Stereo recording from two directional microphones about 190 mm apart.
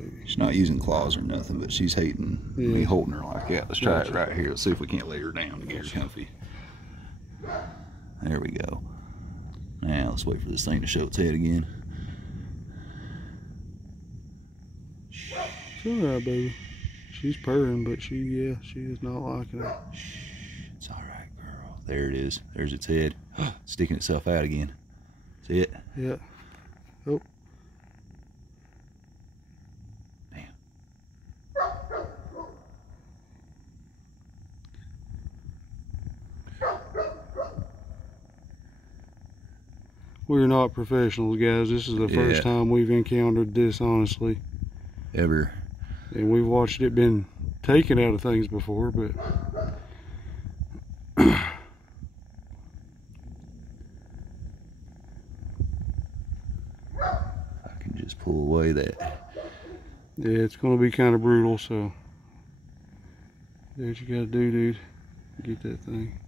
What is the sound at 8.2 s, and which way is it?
Speech, 40° right (ahead or behind).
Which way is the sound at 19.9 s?
40° right (ahead or behind).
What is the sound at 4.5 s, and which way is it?
Speech, 20° right (ahead or behind).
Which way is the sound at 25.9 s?
Centre (ahead or behind).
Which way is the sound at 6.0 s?
40° right (ahead or behind).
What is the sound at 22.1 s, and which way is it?
Speech, 40° right (ahead or behind).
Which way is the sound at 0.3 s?
35° right (ahead or behind).